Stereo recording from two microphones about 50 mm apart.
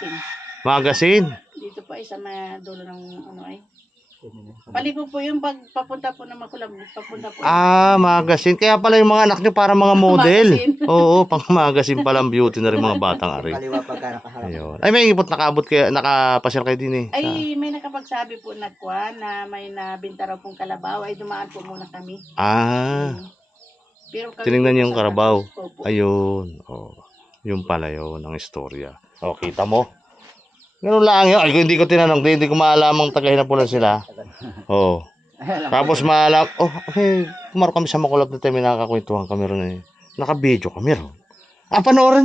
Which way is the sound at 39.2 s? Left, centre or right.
Centre.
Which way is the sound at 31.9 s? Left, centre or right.
Centre.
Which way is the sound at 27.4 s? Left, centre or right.
Centre.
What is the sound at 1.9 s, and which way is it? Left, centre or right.
Speech, right.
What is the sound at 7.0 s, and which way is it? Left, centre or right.
A man's voice, centre.